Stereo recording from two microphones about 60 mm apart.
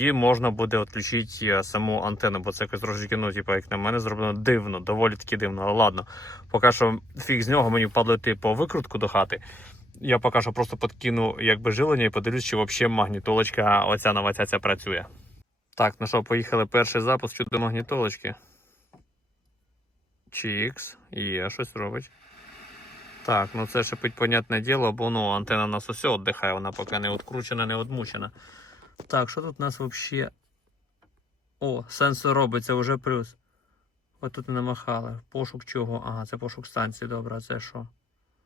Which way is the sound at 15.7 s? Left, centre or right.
Left.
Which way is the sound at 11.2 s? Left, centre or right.
Left.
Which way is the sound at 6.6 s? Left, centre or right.
Left.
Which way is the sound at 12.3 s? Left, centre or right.
Centre.